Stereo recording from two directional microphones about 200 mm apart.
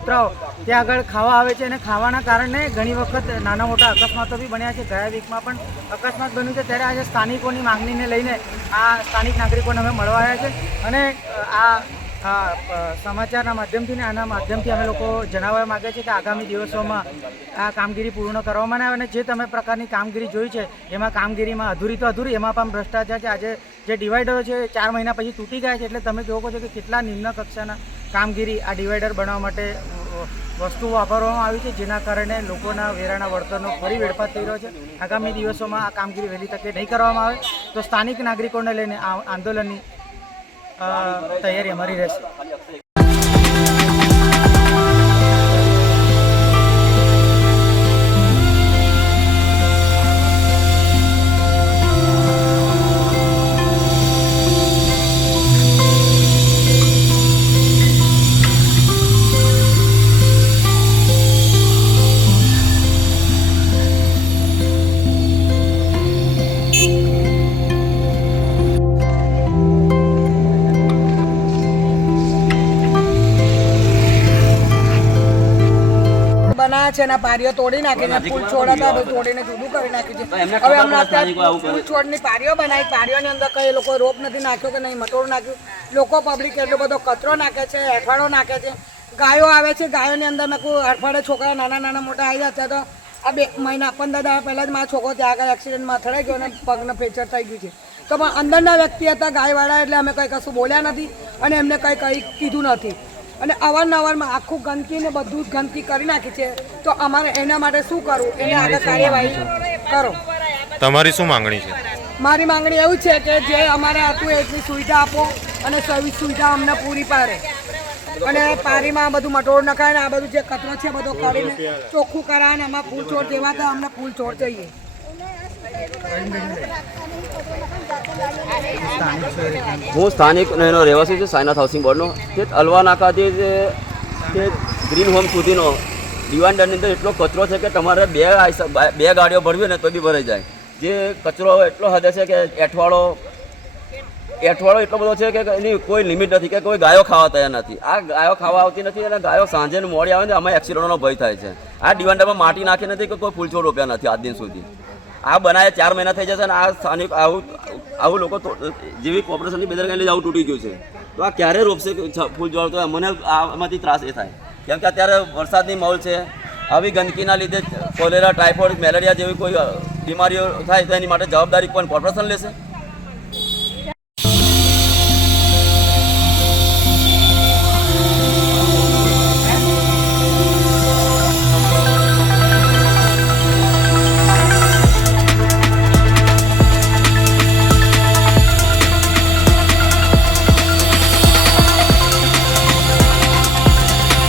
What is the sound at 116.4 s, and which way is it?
Speech, 20° left (ahead or behind).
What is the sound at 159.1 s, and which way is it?
Speech, 5° right (ahead or behind).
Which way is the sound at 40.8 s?
10° left (ahead or behind).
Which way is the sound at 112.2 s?
20° left (ahead or behind).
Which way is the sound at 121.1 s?
25° right (ahead or behind).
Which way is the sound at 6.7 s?
5° left (ahead or behind).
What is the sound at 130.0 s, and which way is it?
A man's voice, 15° left (ahead or behind).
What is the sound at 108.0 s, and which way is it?
Speech, 20° left (ahead or behind).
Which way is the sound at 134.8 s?
20° left (ahead or behind).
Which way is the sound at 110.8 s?
5° left (ahead or behind).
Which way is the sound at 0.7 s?
5° left (ahead or behind).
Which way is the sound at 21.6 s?
5° left (ahead or behind).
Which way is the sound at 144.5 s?
25° left (ahead or behind).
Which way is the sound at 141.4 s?
10° left (ahead or behind).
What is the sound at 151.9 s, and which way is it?
A man's voice, 20° left (ahead or behind).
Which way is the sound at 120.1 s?
5° left (ahead or behind).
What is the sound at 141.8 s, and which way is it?
A man's voice, 25° left (ahead or behind).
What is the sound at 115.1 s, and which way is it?
Speech, 35° left (ahead or behind).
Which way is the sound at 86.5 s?
20° left (ahead or behind).